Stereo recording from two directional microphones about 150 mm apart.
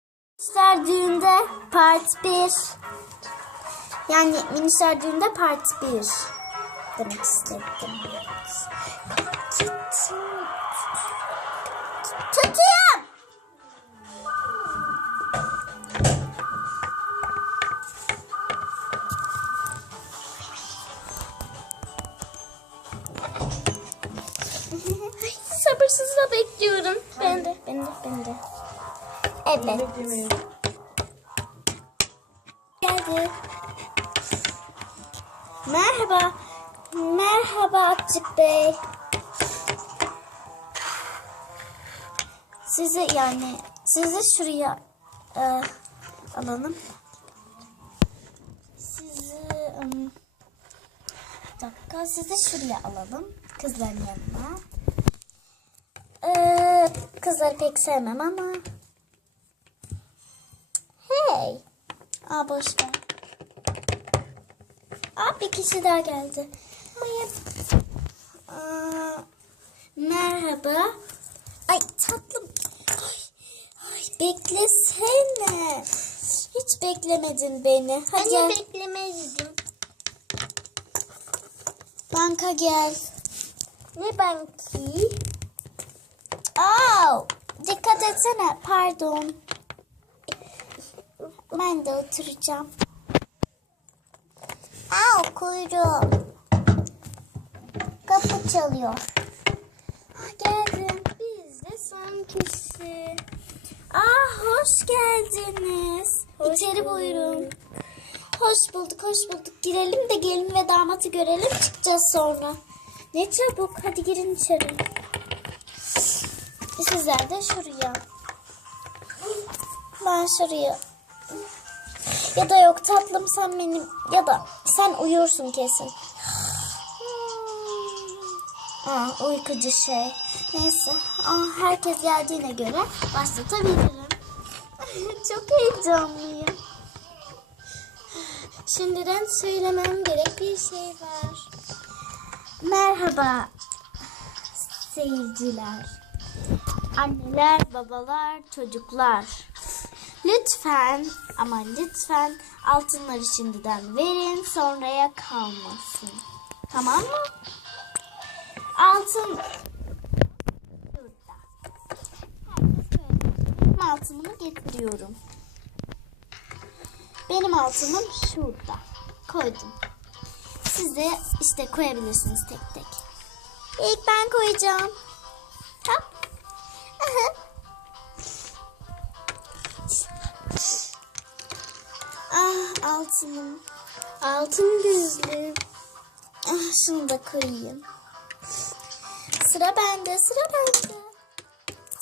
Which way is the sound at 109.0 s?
35° left (ahead or behind).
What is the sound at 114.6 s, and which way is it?
A child's voice, 15° left (ahead or behind).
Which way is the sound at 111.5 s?
35° left (ahead or behind).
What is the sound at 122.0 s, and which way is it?
A woman's voice, 35° right (ahead or behind).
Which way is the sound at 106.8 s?
65° left (ahead or behind).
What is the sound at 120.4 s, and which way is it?
A woman's voice, 30° right (ahead or behind).